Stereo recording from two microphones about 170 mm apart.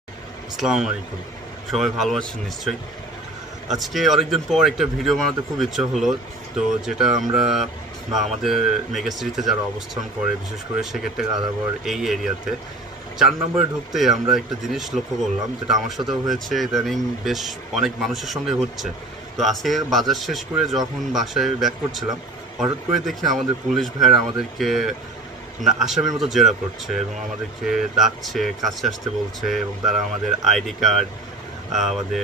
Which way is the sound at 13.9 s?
Centre (ahead or behind).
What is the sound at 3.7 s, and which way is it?
Speech, centre (ahead or behind).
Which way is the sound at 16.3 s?
Centre (ahead or behind).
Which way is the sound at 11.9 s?
Centre (ahead or behind).